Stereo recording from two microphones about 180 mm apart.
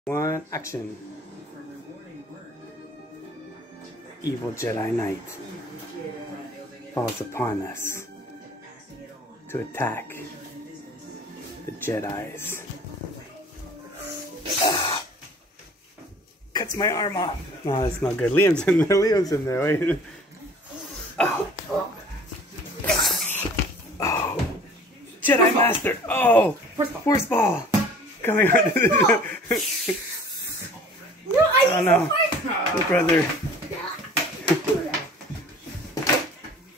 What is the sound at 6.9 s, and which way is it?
Speech, 15° left (ahead or behind).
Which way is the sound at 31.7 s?
10° left (ahead or behind).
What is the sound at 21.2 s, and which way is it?
Throat clearing, 5° left (ahead or behind).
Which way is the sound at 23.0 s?
10° left (ahead or behind).